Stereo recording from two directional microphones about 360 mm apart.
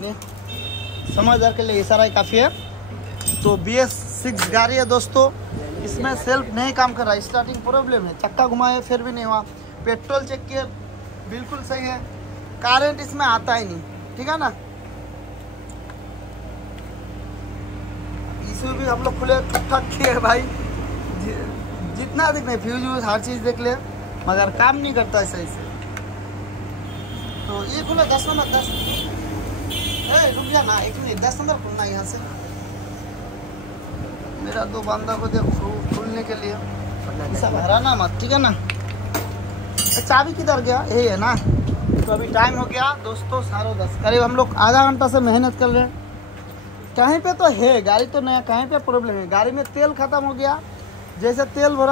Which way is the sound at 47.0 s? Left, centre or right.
Centre.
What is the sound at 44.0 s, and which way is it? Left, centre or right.
Speech, centre.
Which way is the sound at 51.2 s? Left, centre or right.
Centre.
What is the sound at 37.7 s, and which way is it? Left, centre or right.
Speech, centre.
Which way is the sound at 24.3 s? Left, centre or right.
Centre.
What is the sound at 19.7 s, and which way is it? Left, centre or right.
Speech, centre.